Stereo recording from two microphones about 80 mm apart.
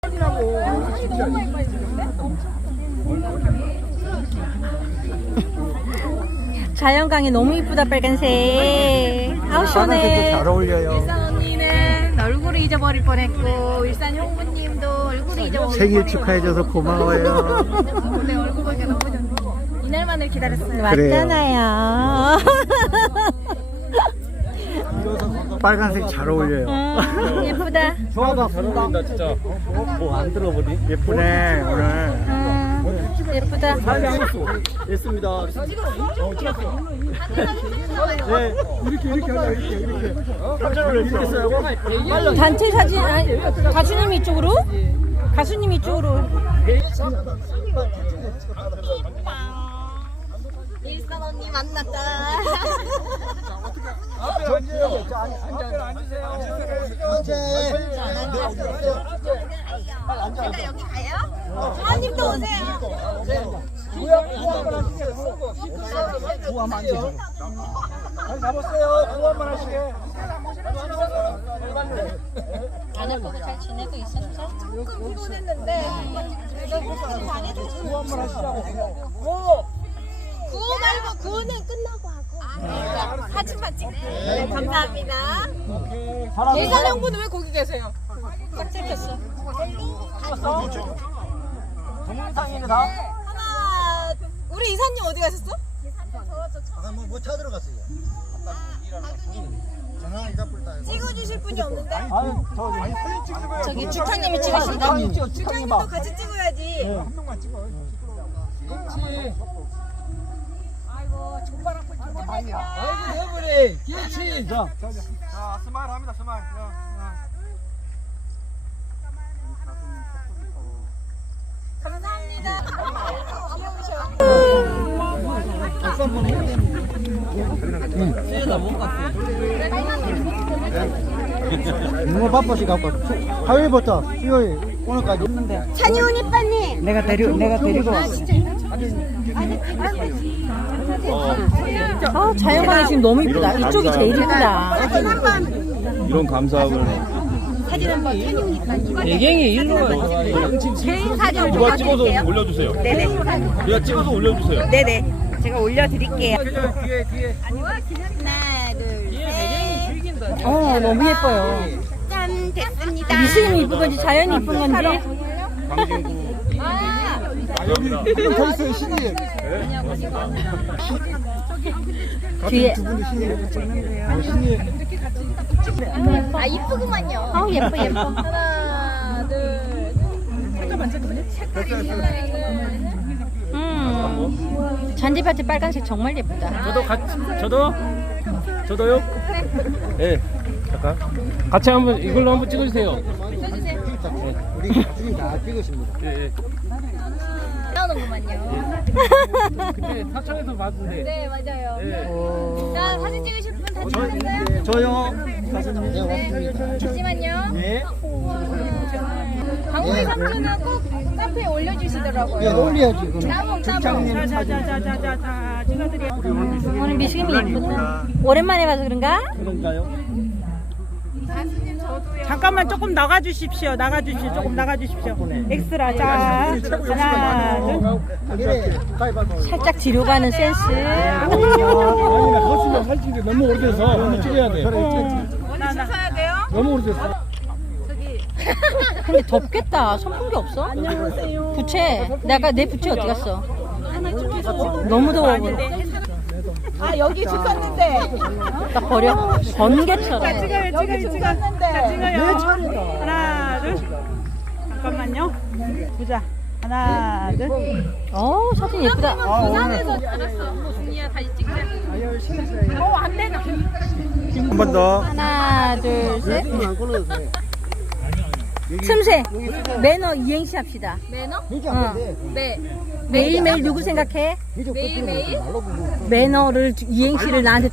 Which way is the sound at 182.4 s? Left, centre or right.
Right.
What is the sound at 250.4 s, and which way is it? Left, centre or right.
Speech, centre.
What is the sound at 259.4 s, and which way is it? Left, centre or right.
Speech, right.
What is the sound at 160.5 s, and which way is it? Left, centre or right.
Speech, right.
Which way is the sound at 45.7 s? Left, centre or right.
Centre.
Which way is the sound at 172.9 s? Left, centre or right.
Right.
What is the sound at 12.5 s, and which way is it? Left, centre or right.
Speech, right.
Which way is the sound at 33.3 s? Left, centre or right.
Right.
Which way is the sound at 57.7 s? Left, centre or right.
Right.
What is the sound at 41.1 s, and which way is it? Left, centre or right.
Speech, right.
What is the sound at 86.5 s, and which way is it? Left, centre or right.
Speech, right.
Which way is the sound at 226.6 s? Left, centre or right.
Centre.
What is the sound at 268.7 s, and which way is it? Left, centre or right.
Speech, right.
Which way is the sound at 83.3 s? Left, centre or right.
Right.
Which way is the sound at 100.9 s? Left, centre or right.
Right.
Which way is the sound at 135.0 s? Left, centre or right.
Right.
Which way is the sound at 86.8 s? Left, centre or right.
Right.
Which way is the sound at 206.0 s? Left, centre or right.
Right.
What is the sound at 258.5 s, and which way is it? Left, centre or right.
Speech, right.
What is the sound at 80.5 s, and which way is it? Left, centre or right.
A child's voice, right.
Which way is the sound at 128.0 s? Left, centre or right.
Right.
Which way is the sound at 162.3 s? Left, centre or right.
Centre.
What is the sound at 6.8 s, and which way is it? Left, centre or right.
A woman's voice, right.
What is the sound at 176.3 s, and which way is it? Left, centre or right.
Speech, right.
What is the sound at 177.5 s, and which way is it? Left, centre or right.
Speech, centre.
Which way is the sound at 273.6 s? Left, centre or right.
Right.